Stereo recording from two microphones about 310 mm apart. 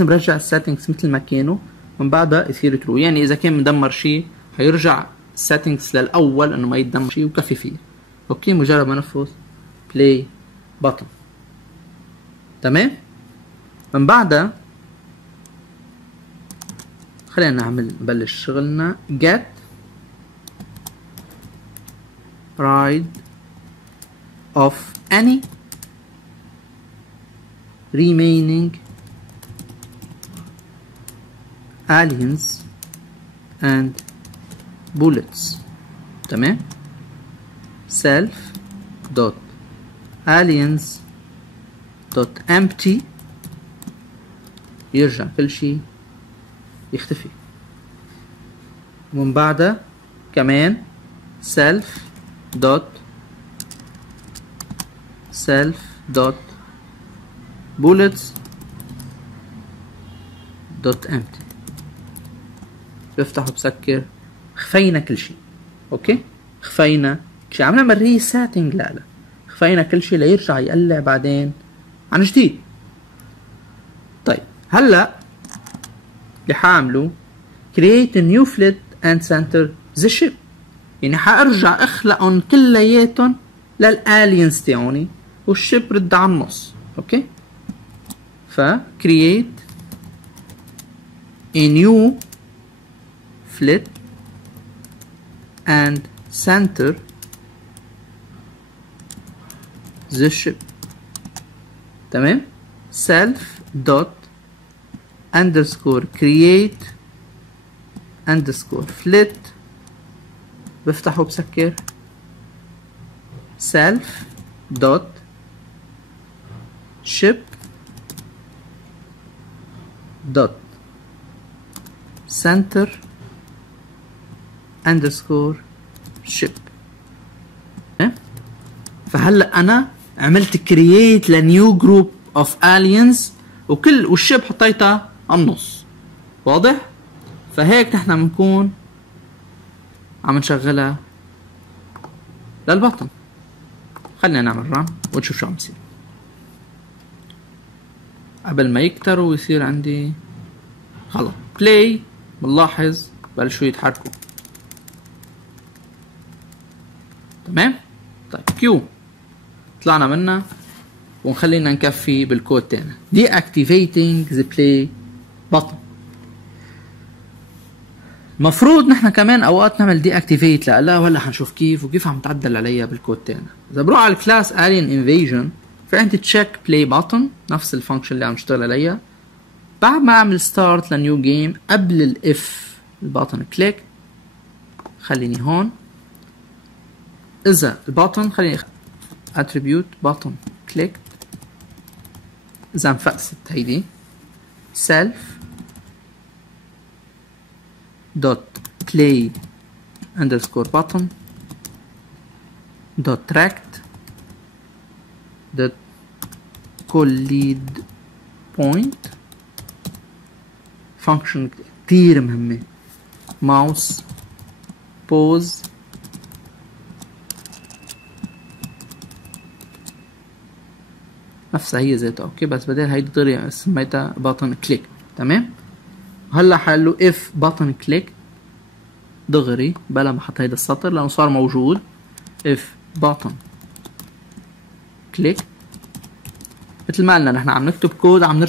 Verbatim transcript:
برجع السيتنجز مثل ما كانوا من بعدها يصير ترو. يعني اذا كان مدمر شيء هيرجع السيتنجز للاول انه ما يتدمر شيء وكفي فيه. اوكي مجرد ما نفوز بلاي بطن تمام. من بعدها خلينا نعمل نبلش شغلنا get ride of any remaining aliens and bullets تمام. self dot aliens dot empty يرجع كل شيء يختفي. ومن بعدها كمان self dot self dot bullets dot empty بفتح وبسكر خفينا كل شيء. اوكي خفينا كل شيء، عملنا ريسيتنج لا لا خفينا كل شيء ليرجع يقلع بعدين عن جديد. طيب هلا اللي حاعمله create a new fleet and center the ship، يعني حارجع اخلقهم كلياتهم للالينز تاعوني والشيب رد على النص. اوكي ف create a new fleet and center the ship تمام. self dot underscore create underscore fleet بفتح وبسكر self dot ship dot center underscore ship. فهلا انا عملت create لنيو جروب اوف aliens وكل والشيب حطيتها على النص. واضح؟ فهيك نحن بنكون عم نشغلها للبطن. خلينا نعمل ران ونشوف شو عم يصير قبل ما يكتروا ويصير عندي غلط. بلاي بنلاحظ بلشوا يتحركوا تمام. طيب كيو طلعنا منها ونخلينا نكفي بالكود تاني deactivating the play button. المفروض نحن كمان اوقات نعمل deactivate لها وهلا حنشوف كيف وكيف عم تعدل عليها بالكود تاني. اذا بروح على الكلاس alien invasion في عندي check play button نفس الفانكشن اللي عم نشتغل عليها. بعد ما اعمل start لنيو جيم قبل الاف البطن كليك خليني هون. اذا البطن خليني attribute button clicked اذا انفقست هيدي self dot play underscore button dot tracked dot collide point function كتير مهمة mouse pause نفسها هي ذاتها. اوكي بس بدل هيدي طريقة سميتها بطن كليك تمام. هلا حقله اف بطن كليك دغري بلا ما احط هيدا السطر لانه صار موجود. اف بطن كليك مثل ما قلنا نحن عم نكتب كود عم نرجع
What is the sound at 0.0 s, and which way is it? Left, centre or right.
Speech, left.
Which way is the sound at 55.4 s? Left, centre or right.
Left.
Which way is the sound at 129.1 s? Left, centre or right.
Left.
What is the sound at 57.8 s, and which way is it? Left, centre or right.
Speech, left.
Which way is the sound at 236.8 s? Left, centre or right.
Left.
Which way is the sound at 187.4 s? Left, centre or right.
Left.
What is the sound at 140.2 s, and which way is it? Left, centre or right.
Speech, left.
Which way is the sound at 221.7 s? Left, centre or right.
Left.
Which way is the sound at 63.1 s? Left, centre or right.
Left.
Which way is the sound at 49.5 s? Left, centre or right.
Left.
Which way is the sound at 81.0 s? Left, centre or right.
Left.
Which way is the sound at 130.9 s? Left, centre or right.
Left.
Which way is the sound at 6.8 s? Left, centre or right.
Centre.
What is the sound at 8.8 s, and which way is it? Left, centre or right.
Speech, left.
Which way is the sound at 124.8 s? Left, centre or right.
Left.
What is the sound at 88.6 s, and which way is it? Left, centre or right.
Speech, left.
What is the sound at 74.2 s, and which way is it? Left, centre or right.
Speech, left.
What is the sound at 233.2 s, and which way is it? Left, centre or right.
Speech, left.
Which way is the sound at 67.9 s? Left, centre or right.
Left.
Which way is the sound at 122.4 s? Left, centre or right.
Left.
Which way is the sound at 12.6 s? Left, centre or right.
Left.